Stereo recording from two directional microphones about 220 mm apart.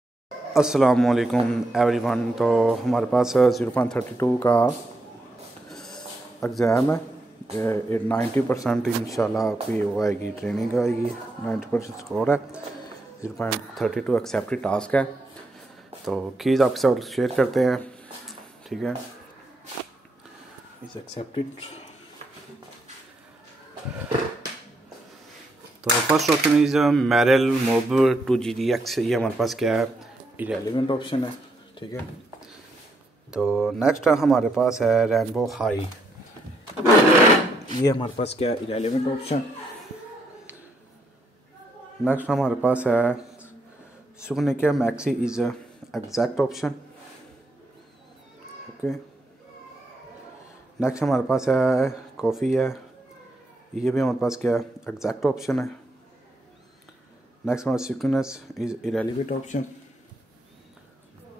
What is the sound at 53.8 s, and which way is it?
Speech, centre (ahead or behind).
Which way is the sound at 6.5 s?
5° left (ahead or behind).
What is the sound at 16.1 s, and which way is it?
A man's voice, centre (ahead or behind).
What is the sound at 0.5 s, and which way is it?
A man's voice, centre (ahead or behind).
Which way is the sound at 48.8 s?
10° left (ahead or behind).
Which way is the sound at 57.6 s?
5° right (ahead or behind).